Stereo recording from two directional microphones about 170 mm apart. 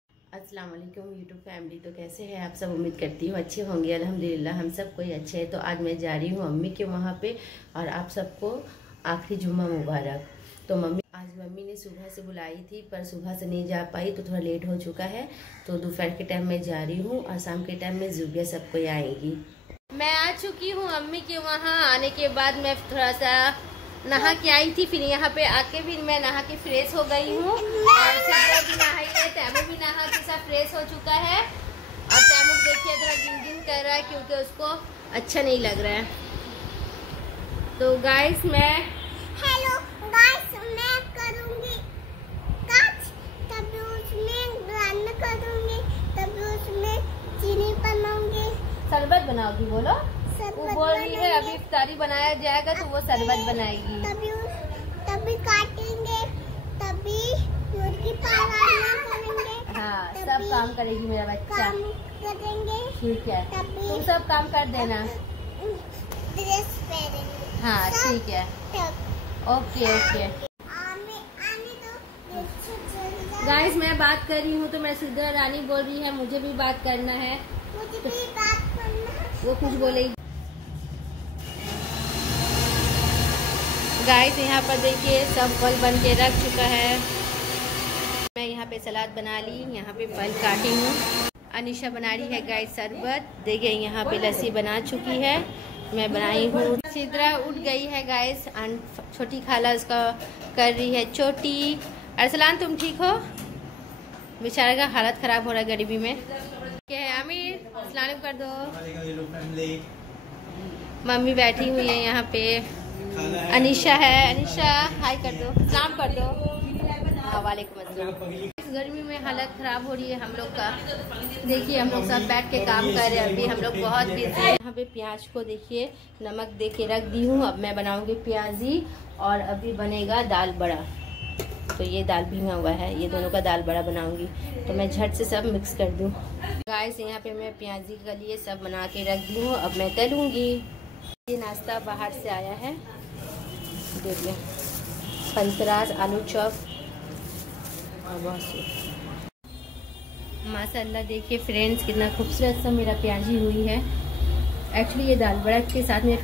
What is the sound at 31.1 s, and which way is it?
A child's voice, 30° left (ahead or behind).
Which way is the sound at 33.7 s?
Centre (ahead or behind).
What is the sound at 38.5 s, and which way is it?
A woman's voice, 10° left (ahead or behind).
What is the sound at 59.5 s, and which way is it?
A child's voice, 10° left (ahead or behind).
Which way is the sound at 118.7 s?
Centre (ahead or behind).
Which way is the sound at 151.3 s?
5° left (ahead or behind).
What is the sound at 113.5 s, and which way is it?
A woman's voice, 10° right (ahead or behind).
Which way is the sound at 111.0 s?
5° right (ahead or behind).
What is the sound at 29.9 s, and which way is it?
A child's voice, 25° left (ahead or behind).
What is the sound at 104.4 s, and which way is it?
A woman's voice, centre (ahead or behind).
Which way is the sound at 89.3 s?
5° left (ahead or behind).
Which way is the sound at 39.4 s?
Centre (ahead or behind).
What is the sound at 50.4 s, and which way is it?
A child's voice, 10° left (ahead or behind).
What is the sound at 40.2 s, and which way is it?
Child singing, centre (ahead or behind).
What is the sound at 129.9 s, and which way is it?
A woman's voice, 10° right (ahead or behind).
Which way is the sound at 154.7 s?
10° left (ahead or behind).